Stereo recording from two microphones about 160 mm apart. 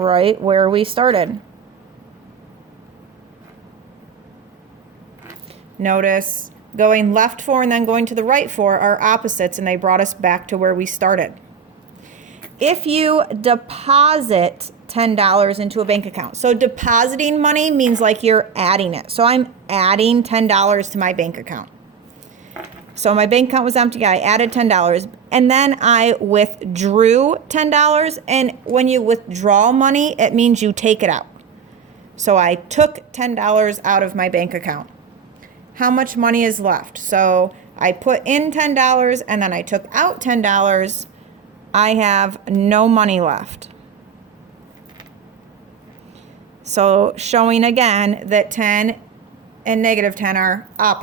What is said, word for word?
right where we started. Notice going left four and then going to the right four are opposites, and they brought us back to where we started. If you deposit ten dollars into a bank account, so depositing money means like you're adding it. So I'm adding ten dollars to my bank account. So my bank account was empty, I added ten dollars, and then I withdrew ten dollars, and when you withdraw money, it means you take it out. So I took ten dollars out of my bank account. How much money is left? So I put in ten dollars and then I took out ten dollars. I have no money left. So showing again that ten and negative ten are opposite.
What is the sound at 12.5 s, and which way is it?
A woman's voice, 40° right (ahead or behind).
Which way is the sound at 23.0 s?
45° right (ahead or behind).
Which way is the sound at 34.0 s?
60° right (ahead or behind).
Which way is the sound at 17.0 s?
50° right (ahead or behind).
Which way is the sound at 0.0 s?
35° right (ahead or behind).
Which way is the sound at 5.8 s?
55° right (ahead or behind).